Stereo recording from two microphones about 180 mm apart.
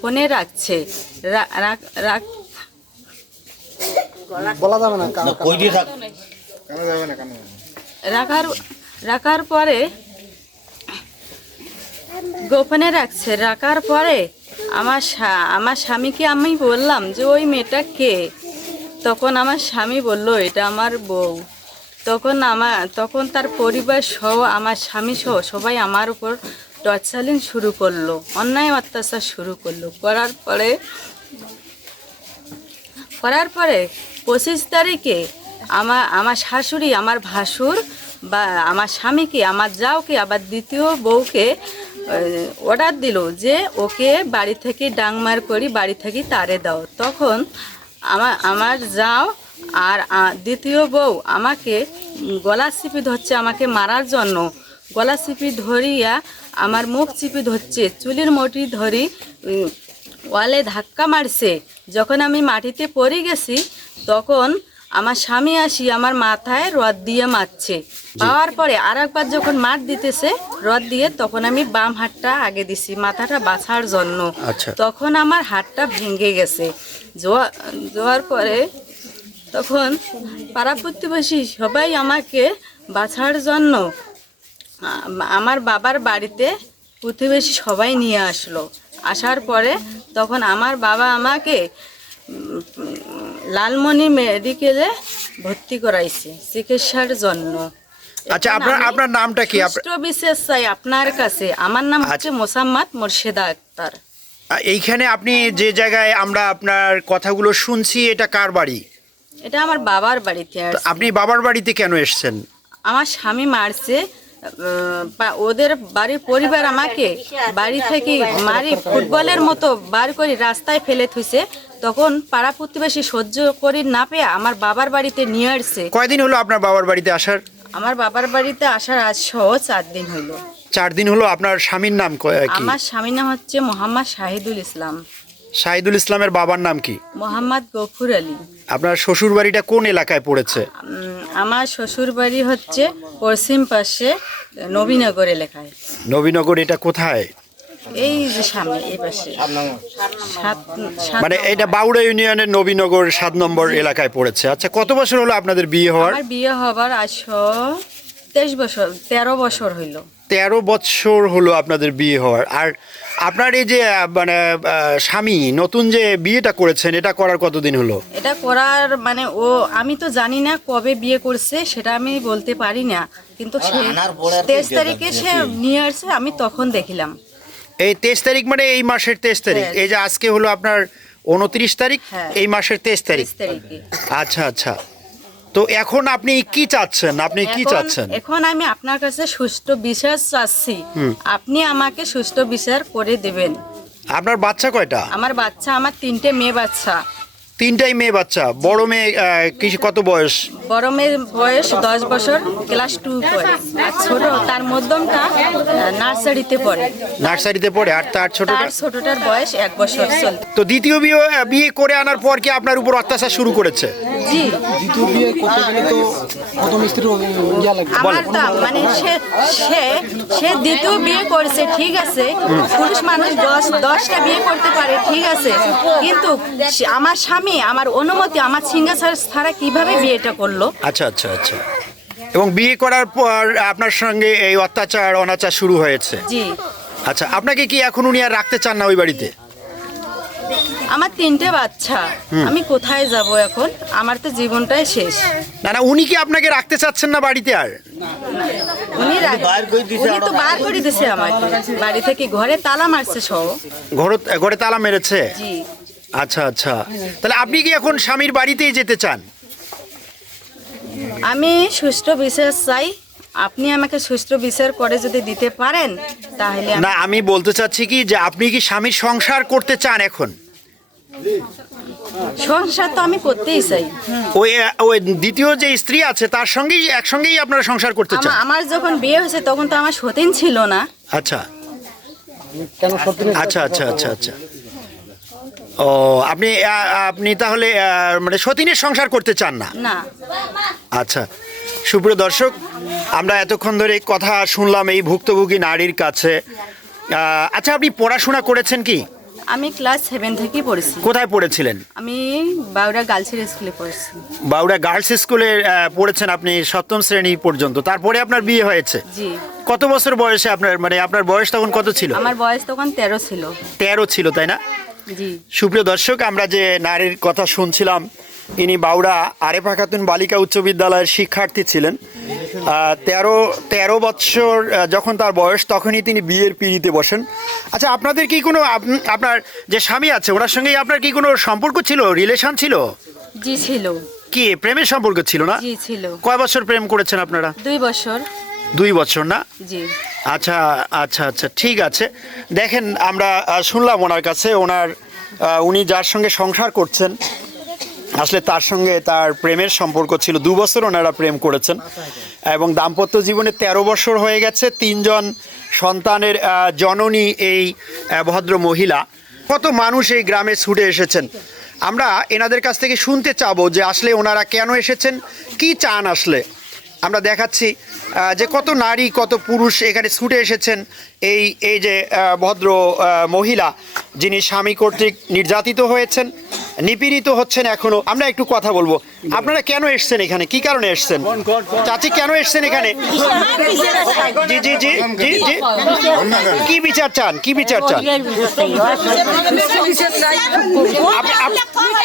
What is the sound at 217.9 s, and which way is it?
Speech, centre (ahead or behind).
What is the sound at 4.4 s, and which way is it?
Speech, 15° right (ahead or behind).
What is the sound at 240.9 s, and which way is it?
A woman's voice, centre (ahead or behind).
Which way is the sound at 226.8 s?
Centre (ahead or behind).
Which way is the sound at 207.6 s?
Centre (ahead or behind).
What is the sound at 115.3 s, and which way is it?
A woman's voice, centre (ahead or behind).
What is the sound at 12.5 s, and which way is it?
Speech, centre (ahead or behind).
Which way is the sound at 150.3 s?
5° left (ahead or behind).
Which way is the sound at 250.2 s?
Centre (ahead or behind).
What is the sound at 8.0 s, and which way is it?
Speech, centre (ahead or behind).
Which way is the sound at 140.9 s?
10° left (ahead or behind).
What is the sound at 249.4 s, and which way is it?
Speech, 55° right (ahead or behind).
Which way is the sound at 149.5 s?
50° right (ahead or behind).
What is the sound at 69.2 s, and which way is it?
Speech, centre (ahead or behind).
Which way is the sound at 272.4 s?
Centre (ahead or behind).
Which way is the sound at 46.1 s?
Centre (ahead or behind).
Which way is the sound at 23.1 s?
Centre (ahead or behind).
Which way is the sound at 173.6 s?
50° right (ahead or behind).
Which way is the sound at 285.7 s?
5° right (ahead or behind).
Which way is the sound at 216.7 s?
25° right (ahead or behind).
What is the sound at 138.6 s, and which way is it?
A man's voice, centre (ahead or behind).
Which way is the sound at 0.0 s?
Centre (ahead or behind).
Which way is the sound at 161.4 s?
Centre (ahead or behind).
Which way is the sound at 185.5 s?
Centre (ahead or behind).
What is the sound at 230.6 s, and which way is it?
A woman's voice, centre (ahead or behind).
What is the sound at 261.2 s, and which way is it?
Speech, centre (ahead or behind).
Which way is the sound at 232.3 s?
Centre (ahead or behind).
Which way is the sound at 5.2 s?
55° right (ahead or behind).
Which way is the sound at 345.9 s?
5° right (ahead or behind).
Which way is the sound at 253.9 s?
Centre (ahead or behind).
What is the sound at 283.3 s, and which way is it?
Speech, centre (ahead or behind).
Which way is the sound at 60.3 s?
Centre (ahead or behind).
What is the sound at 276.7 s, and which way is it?
Speech, centre (ahead or behind).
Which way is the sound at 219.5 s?
Centre (ahead or behind).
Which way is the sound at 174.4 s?
5° left (ahead or behind).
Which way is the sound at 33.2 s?
Centre (ahead or behind).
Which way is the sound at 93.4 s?
Centre (ahead or behind).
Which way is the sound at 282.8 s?
25° right (ahead or behind).